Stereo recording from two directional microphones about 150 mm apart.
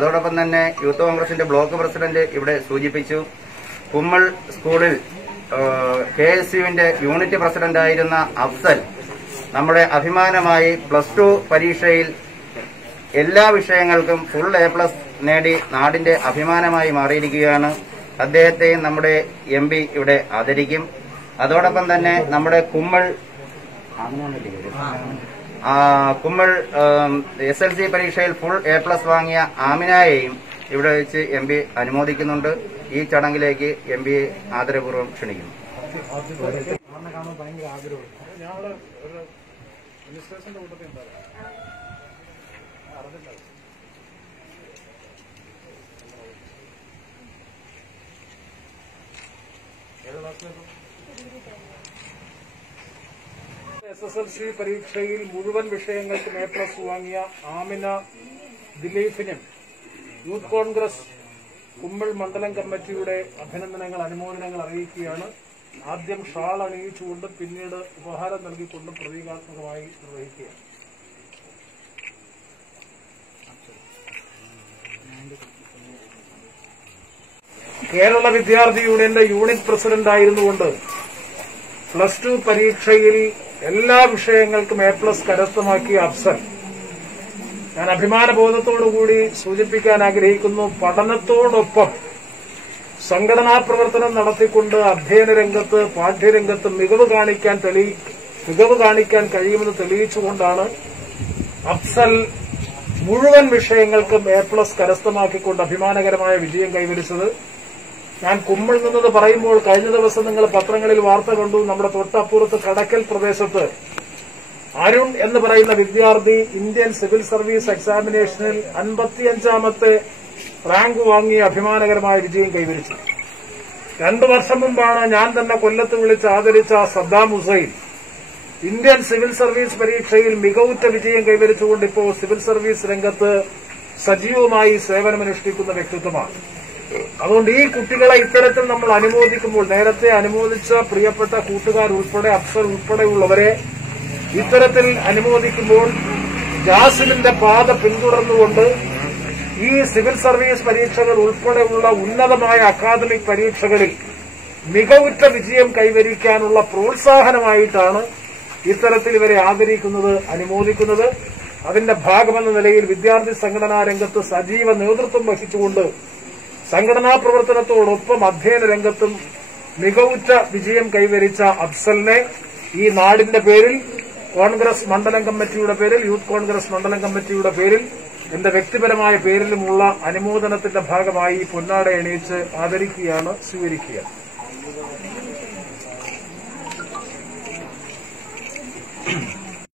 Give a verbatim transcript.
അതോടൊപ്പം തന്നെ യൂത്ത് കോൺഗ്രസിന്റെ ബ്ലോക്ക് പ്രസിഡന്റ് ഇവിടെ സൂചിപ്പിച്ചു. കുമ്മൾ സ്കൂളിൽ കെ എസ് യുവിന്റെ യൂണിറ്റ് പ്രസിഡന്റായിരുന്ന അഫ്സൽ നമ്മുടെ അഭിമാനമായി പ്ലസ് ടു പരീക്ഷയിൽ എല്ലാ വിഷയങ്ങൾക്കും ഫുൾ എ പ്ലസ് നേടി നാടിന്റെ അഭിമാനമായി മാറിയിരിക്കുകയാണ്. അദ്ദേഹത്തെയും നമ്മുടെ എം പി ഇവിടെ ആദരിക്കും. അതോടൊപ്പം തന്നെ നമ്മുടെ Kummil Kummil S L C പരീക്ഷയിൽ ഫുൾ എ പ്ലസ് വാങ്ങിയ ആമിനയെയും ഇവിടെ വെച്ച് എം പി അനുമോദിക്കുന്നുണ്ട്. ഈ ചടങ്ങിലേക്ക് എം പി ആദരപൂർവ്വം ക്ഷണിക്കുന്നു. എസ് എസ് എൽ സി പരീക്ഷയിൽ മുഴുവൻ വിഷയങ്ങൾക്കും എ പ്ലസ് വാങ്ങിയ ആമിന ദിലീപിനും യൂത്ത് കോൺഗ്രസ് കുമ്മൾ മണ്ഡലം കമ്മിറ്റിയുടെ അഭിനന്ദനങ്ങൾ, അനുമോദനങ്ങൾ അറിയിക്കുകയാണ്. ആദ്യം ഷാൾ അണിയിച്ചുകൊണ്ടും പിന്നീട് ഉപഹാരം നൽകിക്കൊണ്ടും പ്രതീകാത്മകമായി നിർവഹിക്കുകയാണ്. കേരള വിദ്യാർത്ഥി യൂണിയന്റെ യൂണിറ്റ് പ്രസിഡന്റായിരുന്നുകൊണ്ട് പ്ലസ് ടു പരീക്ഷയിൽ എല്ലാ വിഷയങ്ങൾക്കും എ പ്ലസ് കരസ്ഥമാക്കിയ അഫ്സൽ, ഞാൻ അഭിമാനബോധത്തോടുകൂടി സൂചിപ്പിക്കാൻ ആഗ്രഹിക്കുന്നു, പഠനത്തോടൊപ്പം സംഘടനാ പ്രവർത്തനം നടത്തിക്കൊണ്ട് അധ്യയന രംഗത്ത് പാഠ്യരംഗത്ത് മികവ് കാണിക്കാൻ തെളി മികവ് കാണിക്കാൻ കഴിയുമെന്ന് തെളിയിച്ചുകൊണ്ടാണ് അഫ്സൽ മുഴുവൻ വിഷയങ്ങൾക്കും എ പ്ലസ് കരസ്ഥമാക്കിക്കൊണ്ട് അഭിമാനകരമായ വിജയം കൈവരിച്ചത്. ഞാൻ കുമ്മൾ നിന്നത് പറയുമ്പോൾ കഴിഞ്ഞ ദിവസം നിങ്ങൾ പത്രങ്ങളിൽ വാർത്ത കണ്ടു. നമ്മുടെ തൊട്ടപ്പുറത്ത് കടക്കൽ പ്രദേശത്ത് അരുൺ എന്ന് പറയുന്ന വിദ്യാർത്ഥി ഇന്ത്യൻ സിവിൽ സർവീസ് എക്സാമിനേഷനിൽ അൻപത്തിയഞ്ചാമത്തെ റാങ്ക് വാങ്ങി അഭിമാനകരമായ വിജയം കൈവരിച്ചു. രണ്ടു വർഷം മുമ്പാണ് ഞാൻ തന്നെ കൊല്ലത്ത് വിളിച്ച് ആദരിച്ച Saddam Hussain Indian civil service പരീക്ഷയിൽ മികവുറ്റ വിജയം കൈവരിച്ചുകൊണ്ട് ഇപ്പോൾ സിവിൽ സർവീസ് രംഗത്ത് സജീവമായി സേവനമനുഷ്ഠിക്കുന്ന വ്യക്തിത്വമാണ്. അതുകൊണ്ട് ഈ കുട്ടികളെ ഇത്തരത്തിൽ നമ്മൾ അനുമോദിക്കുമ്പോൾ, നേരത്തെ അനുമോദിച്ച പ്രിയപ്പെട്ട കൂട്ടുകാരുൾപ്പെടെ അഫ്സൽ ഉൾപ്പെടെയുള്ളവരെ ഇത്തരത്തിൽ അനുമോദിക്കുമ്പോൾ ജാസിമിന്റെ പാത പിന്തുടർന്നുകൊണ്ട് ഈ സിവിൽ സർവീസ് പരീക്ഷകൾ ഉൾപ്പെടെയുള്ള ഉന്നതമായ അക്കാദമിക് പരീക്ഷകളിൽ മികവുറ്റ വിജയം കൈവരിക്കാനുള്ള പ്രോത്സാഹനമായിട്ടാണ് ഇത്തരത്തിൽ ഇവരെ ആദരിക്കുന്നത്, അനുമോദിക്കുന്നത്. അതിന്റെ ഭാഗമെന്ന നിലയിൽ വിദ്യാർത്ഥി സംഘടനാ രംഗത്ത് സജീവ നേതൃത്വം വഹിച്ചുകൊണ്ട് സംഘടനാ പ്രവർത്തനത്തോടൊപ്പം അധ്യയന രംഗത്തും മികവുറ്റ വിജയം കൈവരിച്ച അഫ്സലിനെ ഈ നാടിന്റെ പേരിൽ, കോൺഗ്രസ് മണ്ഡലം കമ്മിറ്റിയുടെ പേരിൽ, യൂത്ത് കോൺഗ്രസ് മണ്ഡലം കമ്മിറ്റിയുടെ പേരിൽ, എന്റെ വ്യക്തിപരമായ പേരിലുമുള്ള അനുമോദനത്തിന്റെ ഭാഗമായി പൊന്നാട അണിയിച്ച് ആദരിക്കുകയാണ്, സ്വീകരിക്കുക.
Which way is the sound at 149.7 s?
15° right (ahead or behind).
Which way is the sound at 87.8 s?
15° right (ahead or behind).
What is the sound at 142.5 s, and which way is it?
A man's voice, 15° right (ahead or behind).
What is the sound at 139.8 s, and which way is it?
Speech, 20° right (ahead or behind).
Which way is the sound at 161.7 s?
15° right (ahead or behind).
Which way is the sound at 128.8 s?
20° right (ahead or behind).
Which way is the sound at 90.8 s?
10° right (ahead or behind).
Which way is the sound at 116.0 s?
40° right (ahead or behind).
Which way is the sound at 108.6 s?
15° right (ahead or behind).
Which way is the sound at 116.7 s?
25° right (ahead or behind).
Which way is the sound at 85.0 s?
Centre (ahead or behind).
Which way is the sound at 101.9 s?
15° right (ahead or behind).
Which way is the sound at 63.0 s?
15° right (ahead or behind).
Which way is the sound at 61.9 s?
5° right (ahead or behind).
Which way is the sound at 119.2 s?
20° right (ahead or behind).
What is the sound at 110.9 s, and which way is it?
Speech, centre (ahead or behind).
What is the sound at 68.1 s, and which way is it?
A man's voice, centre (ahead or behind).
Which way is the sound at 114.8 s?
20° right (ahead or behind).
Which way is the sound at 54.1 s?
10° right (ahead or behind).